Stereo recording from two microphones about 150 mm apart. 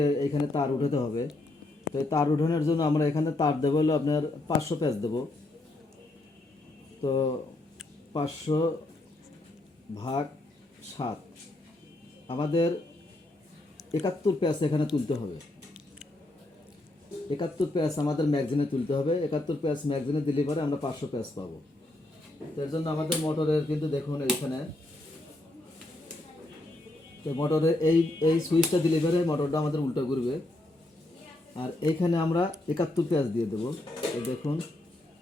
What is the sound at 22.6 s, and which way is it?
Speech, 30° left (ahead or behind).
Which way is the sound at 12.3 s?
30° left (ahead or behind).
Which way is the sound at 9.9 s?
30° left (ahead or behind).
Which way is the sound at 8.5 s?
35° left (ahead or behind).